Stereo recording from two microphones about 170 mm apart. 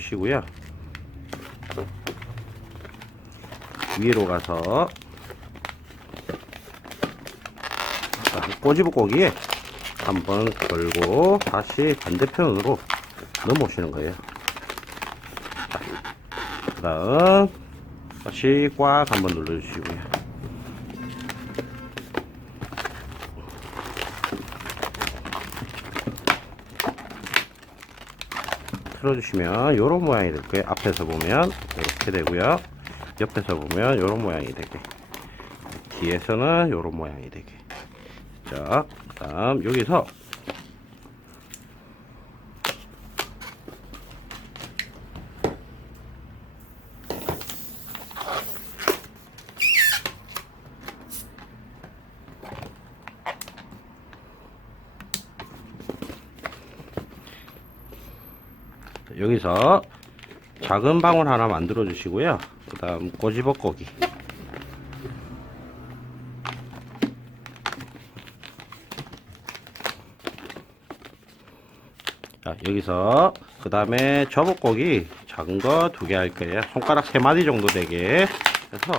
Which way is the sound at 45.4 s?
35° right (ahead or behind).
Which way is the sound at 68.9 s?
20° right (ahead or behind).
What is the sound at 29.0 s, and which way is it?
Speech, 15° left (ahead or behind).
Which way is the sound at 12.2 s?
15° left (ahead or behind).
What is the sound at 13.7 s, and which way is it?
Speech, 20° left (ahead or behind).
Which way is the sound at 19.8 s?
5° left (ahead or behind).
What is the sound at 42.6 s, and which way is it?
Shuffling cards, 5° left (ahead or behind).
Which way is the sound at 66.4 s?
Centre (ahead or behind).